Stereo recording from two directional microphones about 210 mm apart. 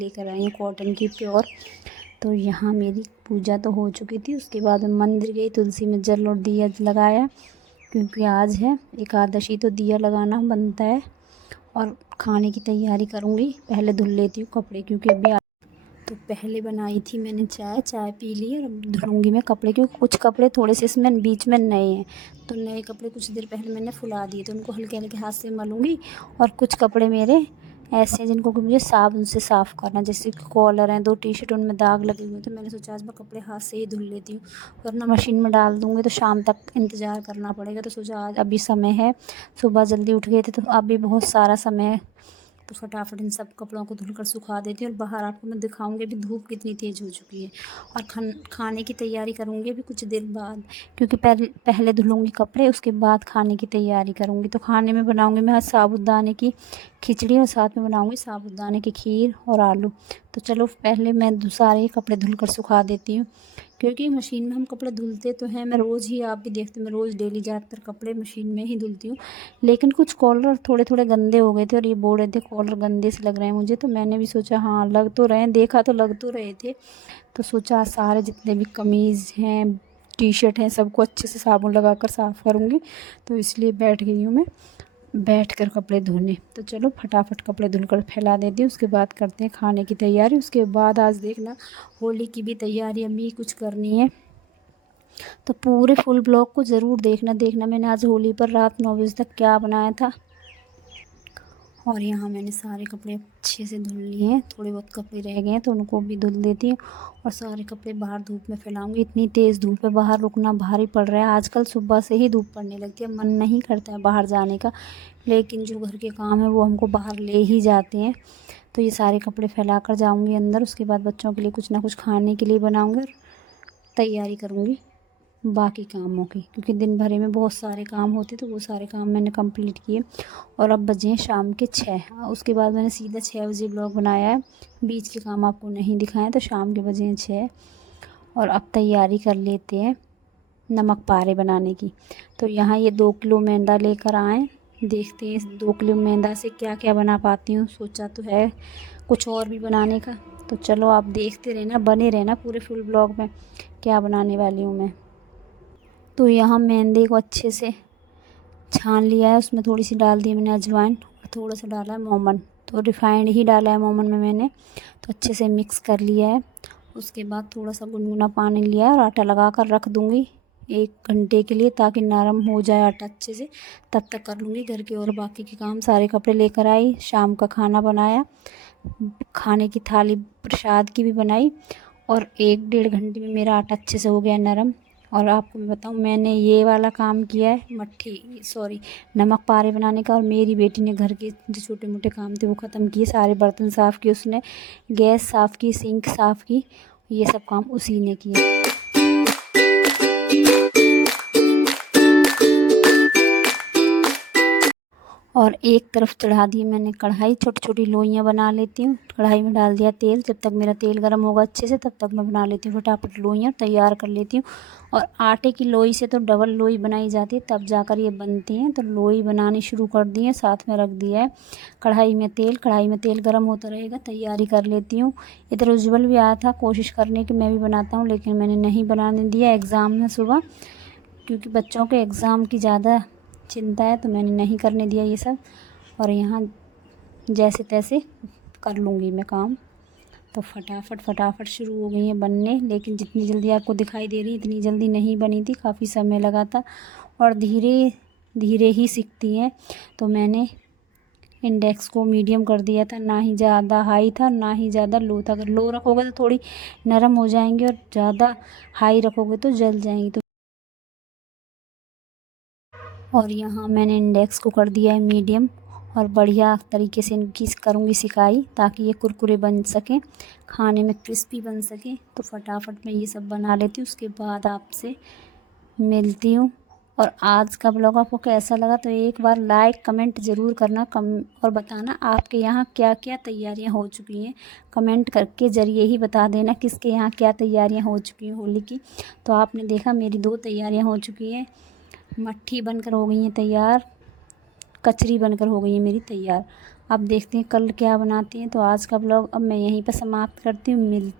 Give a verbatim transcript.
लेकर आई हूँ कॉटन की प्योर। तो यहाँ मेरी पूजा तो हो चुकी थी, उसके बाद मैं मंदिर गई, तुलसी में जल और दिया लगाया, क्योंकि आज है एकादशी तो दिया लगाना बनता है। और खाने की तैयारी करूँगी, पहले धुल लेती हूँ कपड़े, क्योंकि अभी तो पहले बनाई थी मैंने चाय चाय पी ली और अब धुलूँगी मैं कपड़े, क्योंकि कुछ कपड़े थोड़े से इसमें बीच में नए हैं। तो नए कपड़े कुछ देर पहले मैंने फुला दिए, तो उनको हल्के हल्के हाथ से मलूँगी। और कुछ कपड़े मेरे ऐसे हैं जिनको मुझे साबुन से साफ़ करना, जैसे कॉलर हैं, दो टी शर्ट उनमें दाग लगे हुए हैं, तो मैंने सोचा आज मैं कपड़े हाथ से ही धुल लेती हूँ, वरना मशीन में डाल दूँगी तो शाम तक इंतज़ार करना पड़ेगा। तो सोचा आज अभी समय है, सुबह जल्दी उठ गए थे तो अभी बहुत सारा समय है, तो फटाफट इन सब कपड़ों को धुलकर सुखा देती हूँ। और बाहर आपको मैं दिखाऊंगी अभी धूप कितनी तेज़ हो चुकी है। और खान खाने की तैयारी करूँगी अभी कुछ देर बाद, क्योंकि पहले पहले धुलूँगी कपड़े, उसके बाद खाने की तैयारी करूँगी। तो खाने में बनाऊँगी मैं आज साबूदाने की खिचड़ी और साथ में बनाऊँगी साबूदाने की खीर और आलू। तो चलो पहले मैं सारे कपड़े धुलकर सुखा देती हूँ, क्योंकि मशीन में हम कपड़े धुलते तो हैं, मैं रोज़ ही, आप भी देखते हैं मैं रोज़ डेली ज़्यादातर कपड़े मशीन में ही धुलती हूँ। लेकिन कुछ कॉलर थोड़े थोड़े गंदे हो गए थे और ये बोल रहे थे कॉलर गंदे से लग रहे हैं मुझे, तो मैंने भी सोचा हाँ लग तो रहे हैं, देखा तो लग तो रहे थे। तो सोचा सारे जितने भी कमीज़ हैं, टी शर्ट हैं, सबको अच्छे से साबुन लगा कर साफ़ करूँगी। तो इसलिए बैठ गई हूँ मैं बैठ कर कपड़े धोने। तो चलो फटाफट कपड़े धुलकर फैला देती हूँ, उसके बाद करते हैं खाने की तैयारी। उसके बाद आज देखना होली की भी तैयारी अभी कुछ करनी है, तो पूरे फुल ब्लॉग को ज़रूर देखना देखना मैंने आज होली पर रात नौ बजे तक क्या बनाया था। और यहाँ मैंने सारे कपड़े अच्छे से धुल लिए हैं, थोड़े बहुत कपड़े रह गए हैं तो उनको भी धुल देती हूँ। और सारे कपड़े बाहर धूप में फैलाऊंगी, इतनी तेज़ धूप है, बाहर रुकना भारी पड़ रहा है। आजकल सुबह से ही धूप पड़ने लगती है, मन नहीं करता है बाहर जाने का, लेकिन जो घर के काम है वो हमको बाहर ले ही जाते हैं। तो ये सारे कपड़े फैला कर जाऊँगी अंदर, उसके बाद बच्चों के लिए कुछ ना कुछ खाने के लिए बनाऊँगी और तैयारी करूँगी बाकी कामों की, क्योंकि दिन भर में बहुत सारे काम होते तो वो सारे काम मैंने कंप्लीट किए। और अब बजे शाम के छः, उसके बाद मैंने सीधा छः बजे ब्लॉग बनाया है, बीच के काम आपको नहीं दिखाए, तो शाम के बजे छः। और अब तैयारी कर लेते हैं नमक पारे बनाने की। तो यहाँ ये दो किलो मैदा लेकर आए, देखते हैं इस दो किलो मैदा से क्या क्या बना पाती हूँ। सोचा तो है कुछ और भी बनाने का, तो चलो आप देखते रहना, बने रहना पूरे फुल ब्लॉग में क्या बनाने वाली हूँ मैं। तो यहाँ मेहंदी को अच्छे से छान लिया है, उसमें थोड़ी सी डाल दी मैंने अजवाइन और थोड़ा सा डाला है मोमन, तो रिफाइंड ही डाला है मोमन में मैंने। तो अच्छे से मिक्स कर लिया है। उसके बाद थोड़ा सा गुनगुना पानी लिया और आटा लगा कर रख दूँगी एक घंटे के लिए, ताकि नरम हो जाए आटा अच्छे से। तब तक कर लूँगी घर के और बाकी के काम। सारे कपड़े लेकर आई, शाम का खाना बनाया, खाने की थाली प्रसाद की भी बनाई और एक डेढ़ घंटे में मेरा आटा अच्छे से हो गया नरम। और आपको मैं बताऊं, मैंने ये वाला काम किया है मट्ठी सॉरी नमक पारे बनाने का, और मेरी बेटी ने घर के जो छोटे मोटे काम थे वो ख़त्म किए। सारे बर्तन साफ़ किए उसने, गैस साफ़ की, सिंक साफ़ की, ये सब काम उसी ने किया। और एक तरफ चढ़ा दी मैंने कढ़ाई, छोटी छोटी लोइयाँ बना लेती हूँ। कढ़ाई में डाल दिया तेल, जब तक मेरा तेल गर्म होगा अच्छे से तब तक मैं बना लेती हूँ फटाफट लोइयाँ तैयार कर लेती हूँ। और आटे की लोई से तो डबल लोई बनाई जाती है, तब जाकर ये बनती हैं। तो लोई बनानी शुरू कर दी है, साथ में रख दिया है कढ़ाई में तेल। कढ़ाई में तेल गर्म होता रहेगा, तैयारी कर लेती हूँ। इधर उज्जवल भी आया था कोशिश करने की मैं भी बनाता हूँ, लेकिन मैंने नहीं बनाने दिया। एग्ज़ाम है सुबह, क्योंकि बच्चों के एग्ज़ाम की ज़्यादा चिंता है, तो मैंने नहीं करने दिया ये सब। और यहाँ जैसे तैसे कर लूँगी मैं काम। तो फटाफट फटाफट शुरू हो गई हैं बनने, लेकिन जितनी जल्दी आपको दिखाई दे रही इतनी जल्दी नहीं बनी थी, काफ़ी समय लगा था और धीरे धीरे ही सीखती हैं। तो मैंने इंडेक्स को मीडियम कर दिया था, ना ही ज़्यादा हाई था ना ही ज़्यादा लो था। अगर लो रखोगे तो थोड़ी नरम हो जाएंगी और ज़्यादा हाई रखोगे तो जल जाएंगी। तो और यहाँ मैंने इंडेक्स को कर दिया है मीडियम, और बढ़िया तरीके से इनकी करूँगी सिकाई, ताकि ये कुरकुरे बन सकें, खाने में क्रिस्पी बन सकें। तो फटाफट मैं ये सब बना लेती हूँ, उसके बाद आपसे मिलती हूँ। और आज का ब्लॉग आपको कैसा लगा तो एक बार लाइक कमेंट ज़रूर करना, कम और बताना आपके यहाँ क्या क्या तैयारियाँ हो चुकी हैं। कमेंट करके ज़रिए ही बता देना किसके यहाँ क्या तैयारियाँ हो चुकी हैं होली की। तो आपने देखा मेरी दो तैयारियाँ हो चुकी हैं, मट्ठी बनकर हो गई हैं तैयार, कचरी बनकर हो गई है मेरी तैयार। अब देखते हैं कल क्या बनाती हैं। तो आज का ब्लॉग अब मैं यहीं पर समाप्त करती हूँ। मिल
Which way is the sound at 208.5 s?
45° right (ahead or behind).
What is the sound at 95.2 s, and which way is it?
Speech, 45° right (ahead or behind).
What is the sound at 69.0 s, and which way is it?
A woman's voice, 45° right (ahead or behind).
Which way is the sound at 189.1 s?
45° right (ahead or behind).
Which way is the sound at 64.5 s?
Centre (ahead or behind).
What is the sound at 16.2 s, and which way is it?
Speech, centre (ahead or behind).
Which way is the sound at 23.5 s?
Centre (ahead or behind).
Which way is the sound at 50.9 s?
50° right (ahead or behind).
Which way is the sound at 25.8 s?
45° right (ahead or behind).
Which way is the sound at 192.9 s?
45° right (ahead or behind).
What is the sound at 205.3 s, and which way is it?
A woman's voice, 50° right (ahead or behind).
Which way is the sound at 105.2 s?
45° right (ahead or behind).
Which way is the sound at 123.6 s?
40° right (ahead or behind).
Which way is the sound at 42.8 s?
Centre (ahead or behind).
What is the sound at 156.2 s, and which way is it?
A woman's voice, 45° right (ahead or behind).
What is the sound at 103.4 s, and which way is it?
Speech, 45° right (ahead or behind).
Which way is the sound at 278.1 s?
40° right (ahead or behind).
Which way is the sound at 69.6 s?
45° right (ahead or behind).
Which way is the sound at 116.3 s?
40° right (ahead or behind).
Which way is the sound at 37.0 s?
Centre (ahead or behind).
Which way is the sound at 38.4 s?
45° right (ahead or behind).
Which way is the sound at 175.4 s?
45° right (ahead or behind).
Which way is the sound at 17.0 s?
45° right (ahead or behind).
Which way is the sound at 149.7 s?
40° right (ahead or behind).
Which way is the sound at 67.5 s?
Centre (ahead or behind).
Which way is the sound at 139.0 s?
45° right (ahead or behind).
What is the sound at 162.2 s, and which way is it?
A woman's voice, 45° right (ahead or behind).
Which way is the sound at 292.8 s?
40° right (ahead or behind).